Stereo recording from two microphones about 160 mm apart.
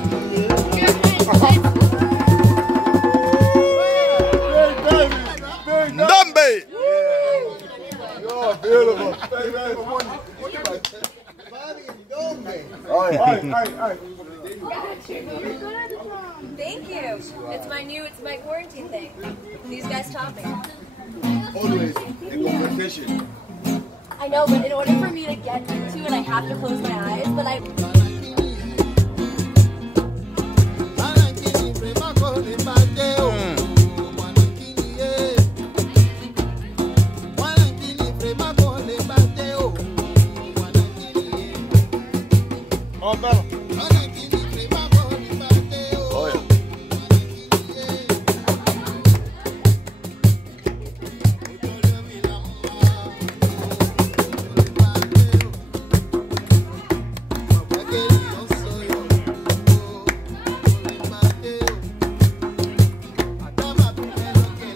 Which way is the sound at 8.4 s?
5° right (ahead or behind).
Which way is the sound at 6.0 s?
Centre (ahead or behind).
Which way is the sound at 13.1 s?
Centre (ahead or behind).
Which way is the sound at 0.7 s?
20° left (ahead or behind).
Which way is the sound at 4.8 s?
25° right (ahead or behind).